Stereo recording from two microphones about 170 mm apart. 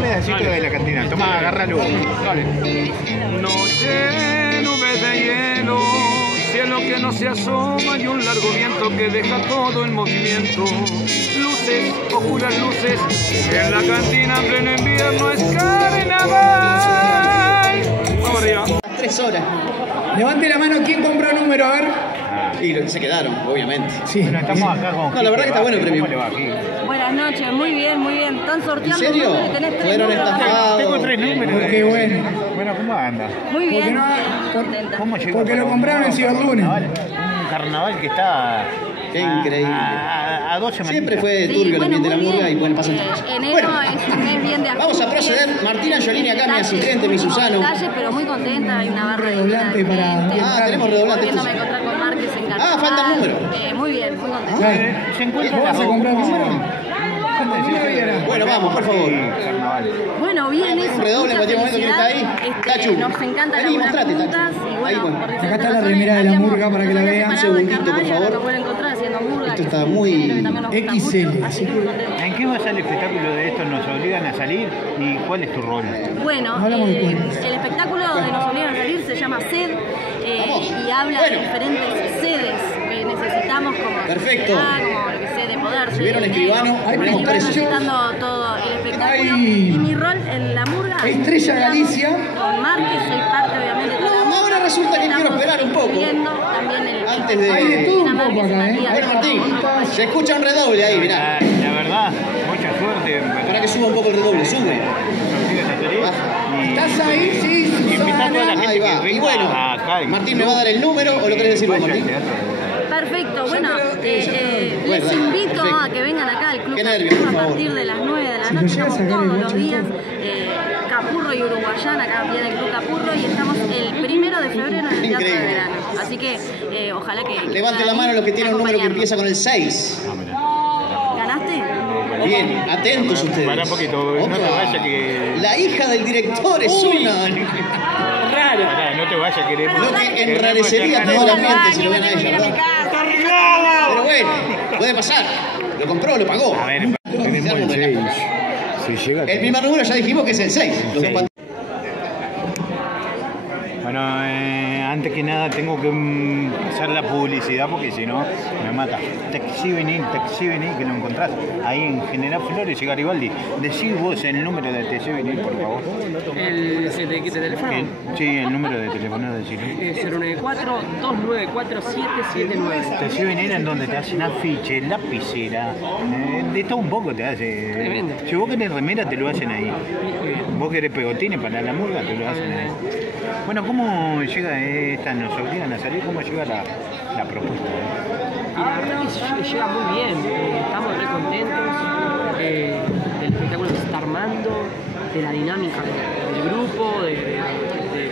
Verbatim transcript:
Pedacito de la cantina. Toma, agárralo. Vale. Noche, nubes de hielo, cielo que no se asoma y un largo viento que deja todo en movimiento. Luces, oscuras luces, en la cantina en pleno invierno es carnaval. Vamos arriba. Tres horas. Levante la mano, ¿quién compró número? A ver. Y se quedaron, obviamente. Sí. Bueno, estamos acá con... No, la verdad que está bueno el premio. Buenas noches, muy bien, muy bien. Están sorteando. ¿En serio? Tenés tres números. Tengo tres números. Qué bueno. Bueno, ¿cómo anda? Muy bien. No, por, ¿Cómo llegó? Porque lo compraron en Ciberlunes. Un carnaval que está... Qué increíble. A, a, a dos semanas. Siempre fue turbio sí, el bueno, ambiente de la murga y pueden pasar estas cosas. Enero bueno, es un mes bien de actividad. Vamos a proceder. Martina Angiolini acá, mi asistente, mi Susano. Detalles, pero muy contenta. Hay una barra redoblante para... Ah, tenemos redoblante. Volviéndome a encontrar con Márquez en Carnaval. Ah, falta el número. Eh, muy bien, muy contenta. Ah, ¿se encuentra la vas a comprar un número? Bueno, vamos, por favor. Bueno, bien eso. Un redoble en cualquier momento que está ahí. Este, nos encanta la mostrate, juntas y bueno, bueno. Acá está la remera de la murga para que la vean. Un segundito, por favor. Lo pueden encontrar haciendo murga. Esto está muy equis ele. Así que... ¿En qué basa el espectáculo de esto? ¿Nos obligan a salir? ¿Y cuál es tu rol? Bueno, eh, el espectáculo de Nos obligan a salir se llama Sed eh, y habla bueno. de diferentes sedes que necesitamos como perfecto. Sociedad, como lo que sé de poder. ¿Vieron escribano? Ahí venimos presentando todo el espectáculo. Ay. Y mi rol en la murga. Estrella Galicia. Con Márquez, soy parte obviamente de la murga. Ahora resulta que quiero esperar un poco. También el antes de... Hay de todo un poco acá, ¿eh? Bueno, Martín, se escucha un redoble ahí, mirá. La verdad, mucha suerte. Para que suba un poco el redoble, sube. ¿Estás ahí? Sí, Susana. Ahí va. Y bueno, Martín me va a dar el número, ¿o lo querés decir vos, Martín? Perfecto, bueno, eh, eh, les invito perfecto. a que vengan acá al Club Capurro a partir de las nueve de la noche, estamos todos los días, eh, Capurro y Uruguayana, acá viene el Club Capurro y estamos el primero de febrero en el Teatro de Verano, así que eh, ojalá que... Levanten la mano los que tienen un número que empieza con el seis. ¿Ganaste? Bien, atentos ustedes. Para un poquito, no te vaya que... La hija del director es Uy. una... Raro. No te vayas a querer... Lo que enrarecería todo el ambiente si lo ven a ella, ¿verdad? Pero bueno, puede pasar. Lo compró, lo pagó. A ver, si llega el primer número ya dijimos que es el seis. Bueno, eh, antes que nada tengo que um, hacer la publicidad porque si no me mata. Texibini, Texibini, que lo encontrás ahí en General Flores y Garibaldi. Decí vos el número de Texibini, por favor. ¿El de qué teléfono? El, sí, el número de teléfono, decirlo. Eh, cero nueve cuatro, dos nueve cuatro, siete siete nueve. Texibini era en donde te hacen afiche, lapicera, eh, de todo un poco te hace. Tremendo. Si vos querés remera, te lo hacen ahí. Vos querés pegotines para la murga, te lo hacen ahí. Bueno, ¿cómo llega esta? ¿Nos obligan a salir? ¿Cómo llega la, la propuesta? Y la verdad es que llega muy bien, eh, estamos re contentos eh, del espectáculo que se está armando, de la dinámica del grupo, de, de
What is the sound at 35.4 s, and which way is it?
A man's voice, 90° left.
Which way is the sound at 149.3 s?
90° left.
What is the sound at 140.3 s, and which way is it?
A woman's voice, 90° left.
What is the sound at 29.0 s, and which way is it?
A man's voice, 90° left.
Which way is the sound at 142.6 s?
35° left (ahead or behind).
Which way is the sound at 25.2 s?
90° left.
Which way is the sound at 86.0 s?
90° left.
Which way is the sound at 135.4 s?
90° left.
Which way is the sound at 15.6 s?
15° left (ahead or behind).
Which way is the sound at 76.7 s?
30° left (ahead or behind).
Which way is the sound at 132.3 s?
85° left.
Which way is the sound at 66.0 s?
90° left.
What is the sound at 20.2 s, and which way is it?
A man's voice, 90° left.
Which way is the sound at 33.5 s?
30° left (ahead or behind).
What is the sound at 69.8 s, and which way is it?
A woman's voice, 90° left.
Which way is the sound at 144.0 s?
90° left.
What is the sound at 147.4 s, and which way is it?
Speech, 80° left.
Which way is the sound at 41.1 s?
90° left.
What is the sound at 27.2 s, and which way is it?
Speech, 30° left (ahead or behind).